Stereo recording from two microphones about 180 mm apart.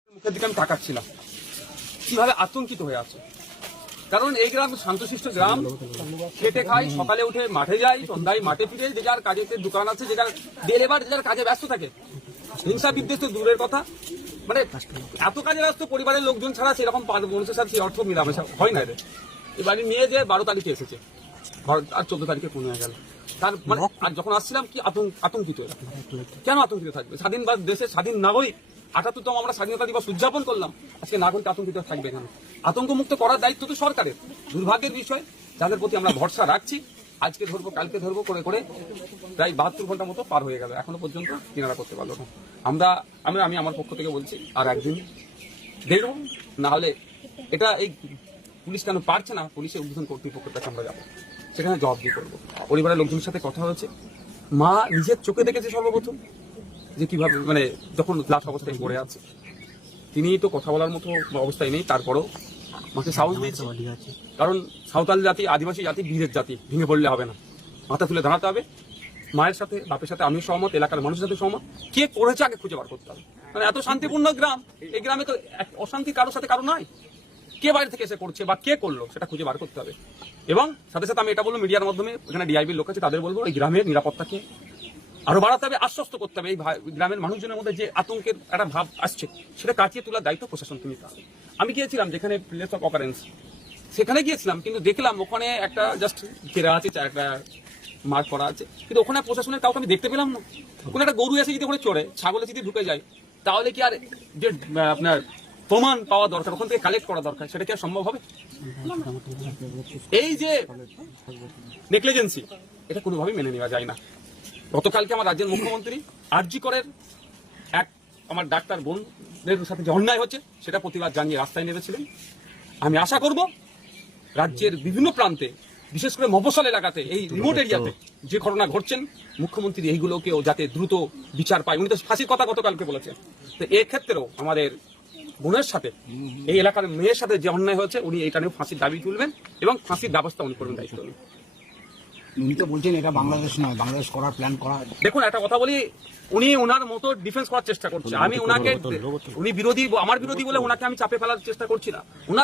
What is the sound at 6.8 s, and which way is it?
A man's voice, centre (ahead or behind).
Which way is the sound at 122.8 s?
Centre (ahead or behind).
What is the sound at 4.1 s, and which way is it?
A man's voice, 25° left (ahead or behind).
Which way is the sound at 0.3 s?
25° left (ahead or behind).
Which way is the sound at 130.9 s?
Centre (ahead or behind).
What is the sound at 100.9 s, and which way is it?
A man's voice, centre (ahead or behind).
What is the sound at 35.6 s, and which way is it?
A man's voice, 25° left (ahead or behind).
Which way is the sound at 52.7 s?
Centre (ahead or behind).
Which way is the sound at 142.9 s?
45° left (ahead or behind).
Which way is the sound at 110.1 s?
Centre (ahead or behind).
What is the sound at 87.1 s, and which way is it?
A man's voice, centre (ahead or behind).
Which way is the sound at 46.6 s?
25° left (ahead or behind).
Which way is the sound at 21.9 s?
25° left (ahead or behind).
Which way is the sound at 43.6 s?
25° left (ahead or behind).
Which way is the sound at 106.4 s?
20° left (ahead or behind).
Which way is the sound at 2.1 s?
25° left (ahead or behind).